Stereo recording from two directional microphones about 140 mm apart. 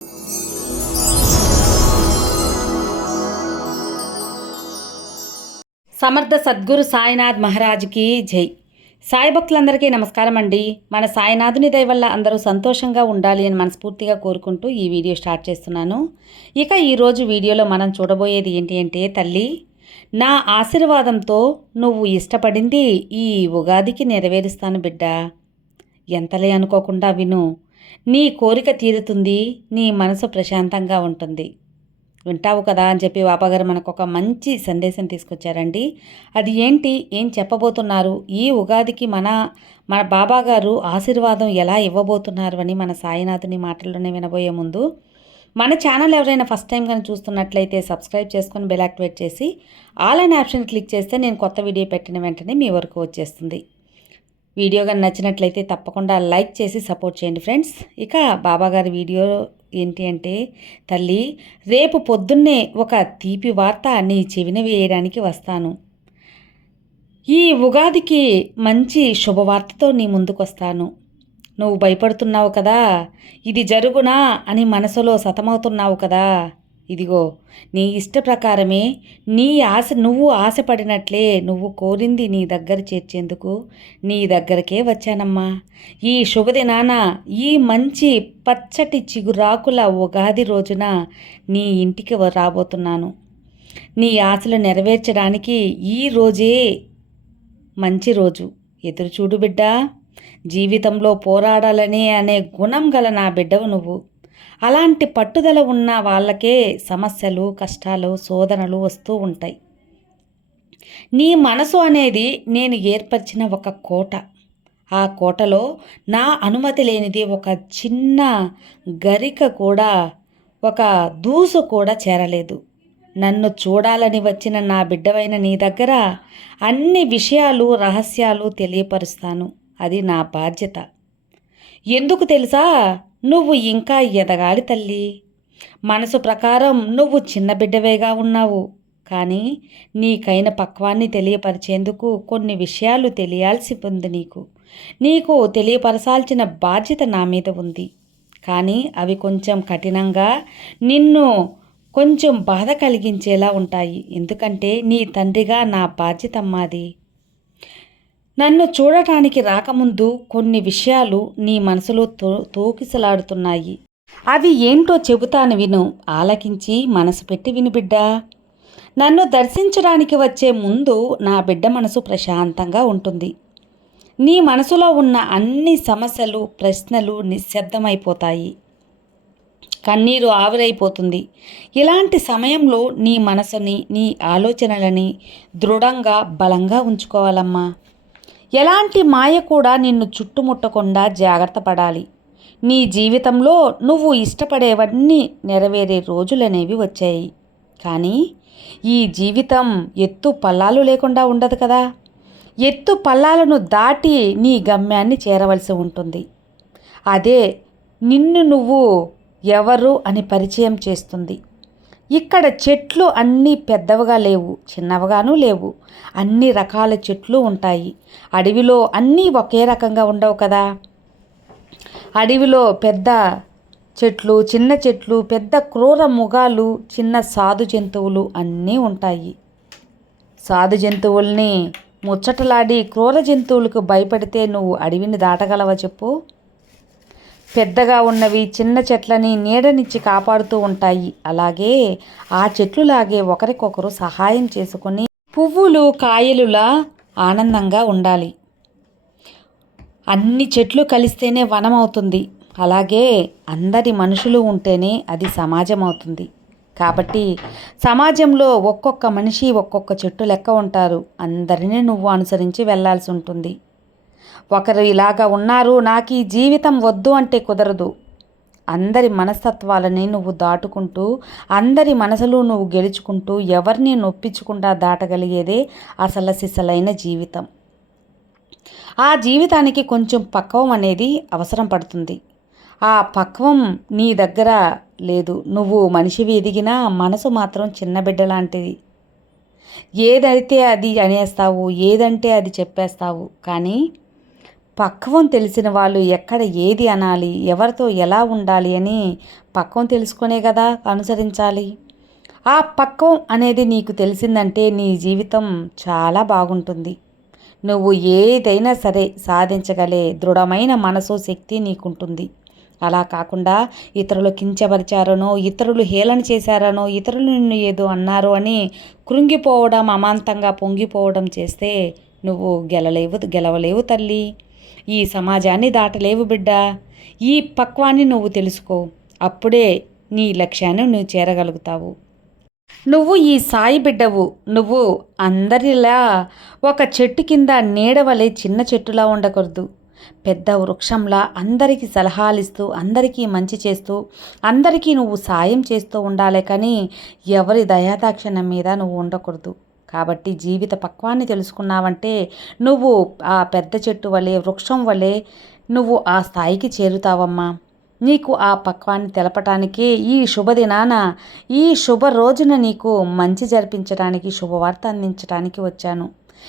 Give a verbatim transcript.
సమర్థ సద్గురు సాయినాథ్ మహారాజ్కి జై. సాయి భక్తులందరికీ నమస్కారం అండి. మన సాయినాథుని దయ వల్ల అందరూ సంతోషంగా ఉండాలి అని మనస్ఫూర్తిగా కోరుకుంటూ ఈ వీడియో స్టార్ట్ చేస్తున్నాను. ఇక ఈరోజు వీడియోలో మనం చూడబోయేది ఏంటి అంటే, తల్లి నా ఆశీర్వాదంతో నువ్వు ఇష్టపడింది ఈ ఉగాదికి నెరవేరుస్తాను బిడ్డ. ఎంతలే అనుకోకుండా విను. నీ కోరిక తీరుతుంది, నీ మనసు ప్రశాంతంగా ఉంటుంది. వింటావు కదా అని చెప్పి బాబాగారు మనకు ఒక మంచి సందేశం తీసుకొచ్చారండి. అది ఏంటి, ఏం చెప్పబోతున్నారు, ఈ ఉగాదికి మన మన బాబాగారు ఆశీర్వాదం ఎలా ఇవ్వబోతున్నారు అని మన సాయినాథుని మాటల్లోనే వినబోయే ముందు, మన ఛానల్ ఎవరైనా ఫస్ట్ టైం కానీ చూస్తున్నట్లయితే సబ్స్క్రైబ్ చేసుకొని బెల్ యాక్టివేట్ చేసి ఆల్ అనే ఆప్షన్ క్లిక్ చేస్తే నేను కొత్త వీడియో పెట్టిన వెంటనే మీ వరకు వచ్చేస్తుంది. వీడియో కానీ నచ్చినట్లయితే తప్పకుండా లైక్ చేసి సపోర్ట్ చేయండి ఫ్రెండ్స్. ఇక బాబాగారి వీడియో ఏంటి అంటే, తల్లి రేపు పొద్దున్నే ఒక తీపి వార్త నీ చెవిన వేయడానికి వస్తాను. ఈ ఉగాదికి మంచి శుభవార్తతో నీ ముందుకు వస్తాను. నువ్వు భయపడుతున్నావు కదా, ఇది జరుగునా అని మనసులో సతమవుతున్నావు కదా. ఇదిగో నీ ఇష్ట ప్రకారమే, నీ ఆశ నువ్వు ఆశపడినట్లే నువ్వు కోరింది నీ దగ్గర చేర్చేందుకు నీ దగ్గరకే వచ్చానమ్మా. ఈ శుభదినాన, ఈ మంచి పచ్చటి చిగురాకుల ఉగాది రోజున నీ ఇంటికి రాబోతున్నాను. నీ ఆశలు నెరవేర్చడానికి ఈ రోజే మంచి రోజు. ఎదురు చూడు బిడ్డ. జీవితంలో పోరాడాలనే అనే గుణం గల నా బిడ్డవు నువ్వు. అలాంటి పట్టుదల ఉన్న వాళ్ళకే సమస్యలు, కష్టాలు, శోధనలు వస్తూ ఉంటాయి. నీ మనసు అనేది నేను ఏర్పరిచిన ఒక కోట. ఆ కోటలో నా అనుమతి లేనిది ఒక చిన్న గరిక కూడా, ఒక దూసు కూడా చేరలేదు. నన్ను చూడాలని వచ్చిన నా బిడ్డవైన నీ దగ్గర అన్ని విషయాలు, రహస్యాలు తెలియపరుస్తాను. అది నా బాధ్యత. ఎందుకు తెలుసా? నువ్వు ఇంకా ఎదగాలి తల్లి. మనసు ప్రకారం నువ్వు చిన్న బిడ్డవేగా ఉన్నావు, కానీ నీకైన పక్వాన్ని తెలియపరిచేందుకు కొన్ని విషయాలు తెలియాల్సి ఉంది. నీకు నీకు తెలియపరచాల్సిన బాధ్యత నా మీద ఉంది. కానీ అవి కొంచెం కఠినంగా, నిన్ను కొంచెం బాధ కలిగించేలా ఉంటాయి. ఎందుకంటే నీ తండ్రిగా నా బాధ్యత అమ్మాది. నన్ను చూడటానికి రాకముందు కొన్ని విషయాలు నీ మనసులో తో తోకిసలాడుతున్నాయి. అవి ఏంటో చెబుతాను, విను. ఆలకించి మనసు పెట్టి విను బిడ్డ. నన్ను దర్శించడానికి వచ్చే ముందు నా బిడ్డ మనసు ప్రశాంతంగా ఉంటుంది. నీ మనసులో ఉన్న అన్ని సమస్యలు, ప్రశ్నలు నిశ్శబ్దమైపోతాయి. కన్నీరు ఆవిరైపోతుంది. ఇలాంటి సమయంలో నీ మనసుని, నీ ఆలోచనలని దృఢంగా, బలంగా ఉంచుకోవాలమ్మా. ఎలాంటి మాయ కూడా నిన్ను చుట్టుముట్టకుండా జాగ్రత్త పడాలి. నీ జీవితంలో నువ్వు ఇష్టపడేవన్నీ నెరవేరే రోజులనేవి వచ్చాయి. కానీ ఈ జీవితం ఎత్తు పల్లాలు లేకుండా ఉండదు కదా. ఎత్తు పల్లాలను దాటి నీ గమ్యాన్ని చేరవలసి ఉంటుంది. అదే నిన్ను నువ్వు ఎవరు అని పరిచయం చేస్తుంది. ఇక్కడ చెట్లు అన్నీ పెద్దవిగా లేవు, చిన్నవిగానూ లేవు. అన్ని రకాల చెట్లు ఉంటాయి. అడవిలో అన్నీ ఒకే రకంగా ఉండవు కదా. అడవిలో పెద్ద చెట్లు, చిన్న చెట్లు, పెద్ద క్రూర మృగాలు, చిన్న సాధు జంతువులు అన్నీ ఉంటాయి. సాధు జంతువుల్ని ముచ్చటలాడి క్రూర జంతువులకు భయపడితే నువ్వు అడవిని దాటగలవా చెప్పు? పెద్దగా ఉన్నవి చిన్న చెట్లని నీడనిచ్చి కాపాడుతూ ఉంటాయి. అలాగే ఆ చెట్లులాగే ఒకరికొకరు సహాయం చేసుకుని పువ్వులు కాయలులా ఆనందంగా ఉండాలి. అన్ని చెట్లు కలిస్తేనే వనం అవుతుంది. అలాగే అందరి మనుషులు ఉంటేనే అది సమాజం అవుతుంది. కాబట్టి సమాజంలో ఒక్కొక్క మనిషి ఒక్కొక్క చెట్టు లెక్క ఉంటారు. అందరినీ నువ్వు అనుసరించి వెళ్ళాల్సి ఉంటుంది. ఒకరు ఇలాగా ఉన్నారు, నాకు ఈ జీవితం వద్దు అంటే కుదరదు. అందరి మనస్తత్వాలని నువ్వు దాటుకుంటూ, అందరి మనసులు నువ్వు గెలుచుకుంటూ, ఎవరిని నొప్పించకుండా దాటగలిగేదే అసలు సిసలైన జీవితం. ఆ జీవితానికి కొంచెం పక్వం అనేది అవసరం పడుతుంది. ఆ పక్వం నీ దగ్గర లేదు. నువ్వు మనిషివి ఎదిగినా మనసు మాత్రం చిన్న బిడ్డ లాంటిది. ఏదైతే అది అనేస్తావు, ఏదంటే అది చెప్పేస్తావు. కానీ పక్వం తెలిసిన వాళ్ళు ఎక్కడ ఏది అనాలి, ఎవరితో ఎలా ఉండాలి అని పక్వం తెలుసుకునే కదా అనుసరించాలి. ఆ పక్వం అనేది నీకు తెలిసిందంటే నీ జీవితం చాలా బాగుంటుంది. నువ్వు ఏదైనా సరే సాధించగలే దృఢమైన మనసు, శక్తి నీకుంటుంది. అలా కాకుండా ఇతరులు కించపరిచారనో, ఇతరులు హేళన చేశారనో, ఇతరులు నిన్ను ఏదో అన్నారు అని కృంగిపోవడం, అమాంతంగా పొంగిపోవడం చేస్తే నువ్వు గెలలేవు గెలవలేవు తల్లి. ఈ సమాజాన్ని దాటలేవు బిడ్డ. ఈ పక్వాన్ని నువ్వు తెలుసుకో. అప్పుడే నీ లక్ష్యాన్ని నువ్వు చేరగలుగుతావు. నువ్వు ఈ సాయి బిడ్డవు. నువ్వు అందరిలా ఒక చెట్టు కింద నీడవలే చిన్న చెట్టులా ఉండకూడదు. పెద్ద వృక్షంలా అందరికీ సలహాలు ఇస్తూ, అందరికీ మంచి చేస్తూ, అందరికీ నువ్వు సాయం చేస్తూ ఉండాలి. కానీ ఎవరి దయాదాక్షిణ్యం మీద నువ్వు ఉండకూడదు. కాబట్టి జీవిత పక్వాన్ని తెలుసుకున్నావంటే నువ్వు ఆ పెద్ద చెట్టు వలె, వృక్షం వలె నువ్వు ఆ స్థాయికి చేరుతావమ్మా. నీకు ఆ పక్వాన్ని తెలపటానికే ఈ శుభదినాన, ఈ శుభ రోజున నీకు మంచి జరిపించడానికి, శుభవార్త అందించడానికి వచ్చాను.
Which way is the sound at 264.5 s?
25° right (ahead or behind).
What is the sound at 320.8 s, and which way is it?
A woman's voice, 45° right (ahead or behind).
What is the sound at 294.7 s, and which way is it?
A woman's voice, 20° right (ahead or behind).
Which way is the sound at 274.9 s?
20° right (ahead or behind).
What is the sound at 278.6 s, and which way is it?
A woman's voice, 30° right (ahead or behind).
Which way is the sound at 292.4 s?
Centre (ahead or behind).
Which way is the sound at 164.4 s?
30° right (ahead or behind).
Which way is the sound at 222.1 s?
25° right (ahead or behind).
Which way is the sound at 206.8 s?
30° right (ahead or behind).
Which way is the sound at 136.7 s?
35° right (ahead or behind).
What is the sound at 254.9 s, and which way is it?
A woman's voice, 30° right (ahead or behind).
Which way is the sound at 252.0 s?
35° right (ahead or behind).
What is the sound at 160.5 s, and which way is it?
A woman's voice, 50° right (ahead or behind).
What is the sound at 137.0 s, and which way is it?
A woman's voice, 50° right (ahead or behind).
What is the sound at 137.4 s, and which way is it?
Speech, 45° right (ahead or behind).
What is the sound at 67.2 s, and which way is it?
A woman's voice, 45° right (ahead or behind).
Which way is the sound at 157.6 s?
55° right (ahead or behind).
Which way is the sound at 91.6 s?
45° right (ahead or behind).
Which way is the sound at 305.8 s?
20° right (ahead or behind).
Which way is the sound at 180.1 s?
45° right (ahead or behind).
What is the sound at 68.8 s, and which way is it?
Speech, 45° right (ahead or behind).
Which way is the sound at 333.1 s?
40° right (ahead or behind).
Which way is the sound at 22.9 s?
40° right (ahead or behind).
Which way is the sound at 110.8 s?
50° right (ahead or behind).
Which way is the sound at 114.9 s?
50° right (ahead or behind).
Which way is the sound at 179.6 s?
45° right (ahead or behind).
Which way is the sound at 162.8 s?
35° right (ahead or behind).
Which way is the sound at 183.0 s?
55° right (ahead or behind).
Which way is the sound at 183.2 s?
55° right (ahead or behind).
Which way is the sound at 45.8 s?
35° right (ahead or behind).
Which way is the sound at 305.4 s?
10° right (ahead or behind).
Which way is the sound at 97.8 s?
45° right (ahead or behind).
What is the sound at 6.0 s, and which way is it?
A woman's voice, 30° right (ahead or behind).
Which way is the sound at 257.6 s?
25° right (ahead or behind).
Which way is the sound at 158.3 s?
50° right (ahead or behind).